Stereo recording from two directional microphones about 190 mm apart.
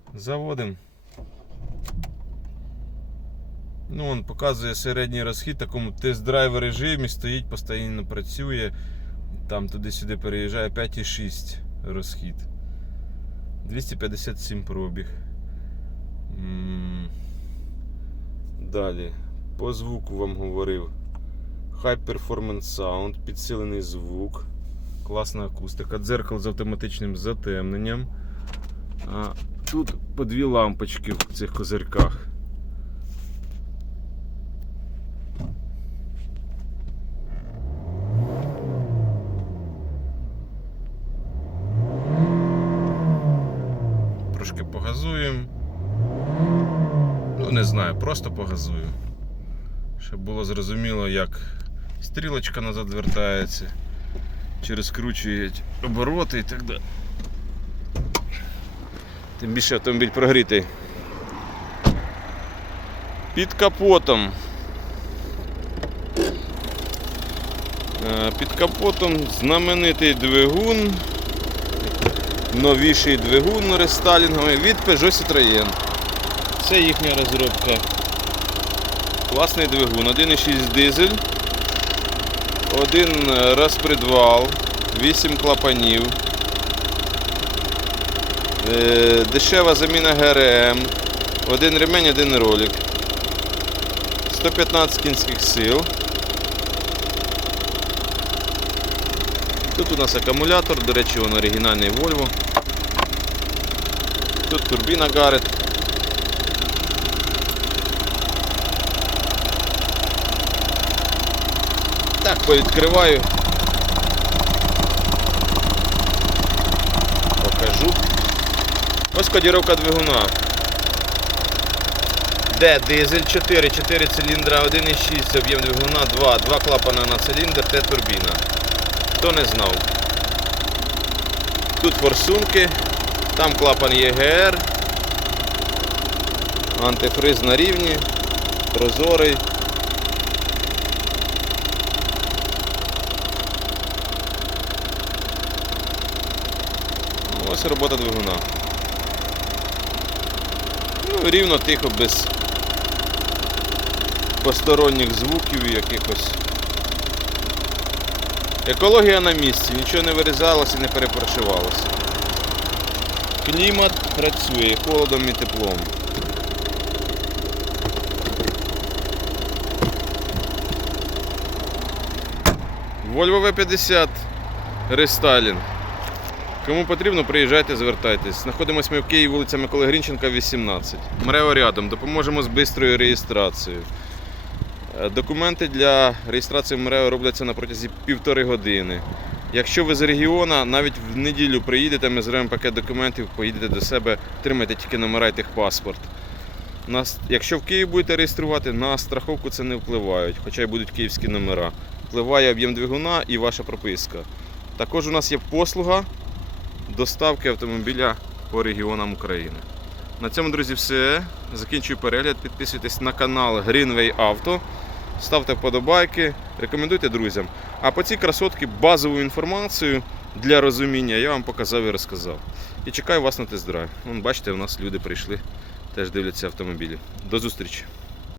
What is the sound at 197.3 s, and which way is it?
Speech, centre (ahead or behind).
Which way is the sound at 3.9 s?
15° left (ahead or behind).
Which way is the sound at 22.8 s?
20° left (ahead or behind).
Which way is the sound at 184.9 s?
10° left (ahead or behind).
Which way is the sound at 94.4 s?
5° right (ahead or behind).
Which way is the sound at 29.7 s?
5° left (ahead or behind).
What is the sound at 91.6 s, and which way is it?
Speech, centre (ahead or behind).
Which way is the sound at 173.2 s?
Centre (ahead or behind).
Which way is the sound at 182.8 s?
10° left (ahead or behind).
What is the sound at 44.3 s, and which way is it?
Vehicle, 5° left (ahead or behind).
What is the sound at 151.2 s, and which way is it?
Speech, 5° right (ahead or behind).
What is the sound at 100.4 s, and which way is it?
Speech, 5° left (ahead or behind).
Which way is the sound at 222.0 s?
20° right (ahead or behind).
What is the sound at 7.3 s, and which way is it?
Speech, 15° left (ahead or behind).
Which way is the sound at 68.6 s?
5° right (ahead or behind).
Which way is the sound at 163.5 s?
45° right (ahead or behind).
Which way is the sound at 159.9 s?
10° right (ahead or behind).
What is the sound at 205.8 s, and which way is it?
Speech, 10° left (ahead or behind).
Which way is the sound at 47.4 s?
5° left (ahead or behind).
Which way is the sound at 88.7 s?
10° right (ahead or behind).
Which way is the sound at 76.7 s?
45° right (ahead or behind).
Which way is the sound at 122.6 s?
Centre (ahead or behind).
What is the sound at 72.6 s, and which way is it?
Speech, 10° right (ahead or behind).